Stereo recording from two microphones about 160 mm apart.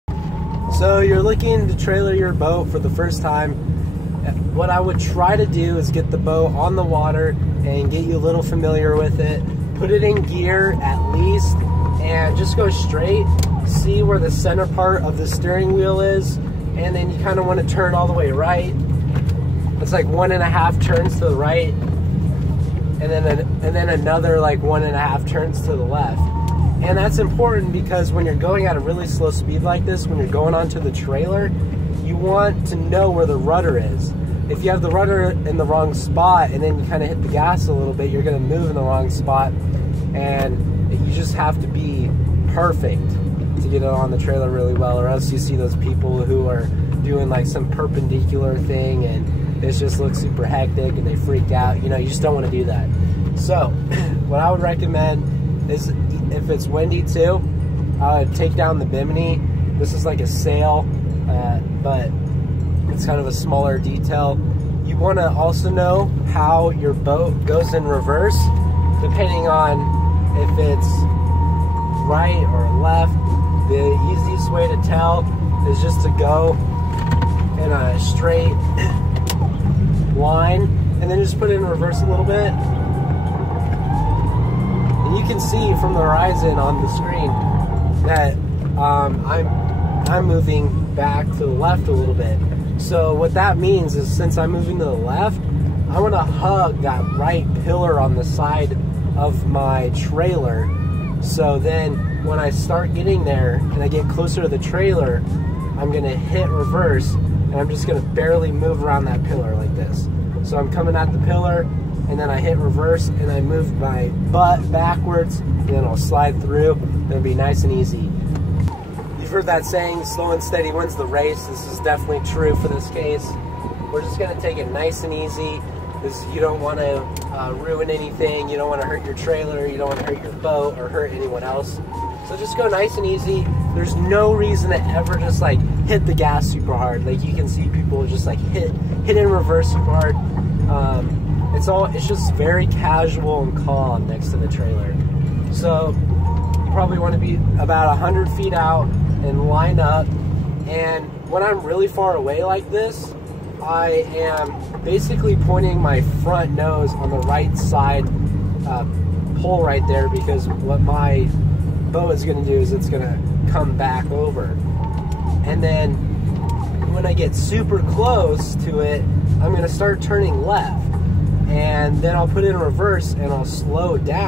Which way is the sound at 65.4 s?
20° right (ahead or behind).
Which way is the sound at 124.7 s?
15° right (ahead or behind).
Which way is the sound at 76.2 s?
15° right (ahead or behind).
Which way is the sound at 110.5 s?
20° right (ahead or behind).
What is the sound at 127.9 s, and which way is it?
Speech, 20° right (ahead or behind).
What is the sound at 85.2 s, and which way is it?
Speech, 20° right (ahead or behind).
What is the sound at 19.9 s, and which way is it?
Speech, 10° right (ahead or behind).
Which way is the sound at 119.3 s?
20° right (ahead or behind).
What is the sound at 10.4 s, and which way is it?
Speech, 20° right (ahead or behind).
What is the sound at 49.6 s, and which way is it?
Speech, 20° right (ahead or behind).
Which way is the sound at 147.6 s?
20° right (ahead or behind).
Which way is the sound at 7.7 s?
20° right (ahead or behind).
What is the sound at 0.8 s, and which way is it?
Speech, 20° right (ahead or behind).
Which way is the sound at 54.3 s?
20° right (ahead or behind).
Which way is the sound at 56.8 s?
20° right (ahead or behind).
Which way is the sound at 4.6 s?
20° right (ahead or behind).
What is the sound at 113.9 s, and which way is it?
Speech, 20° right (ahead or behind).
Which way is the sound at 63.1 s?
20° right (ahead or behind).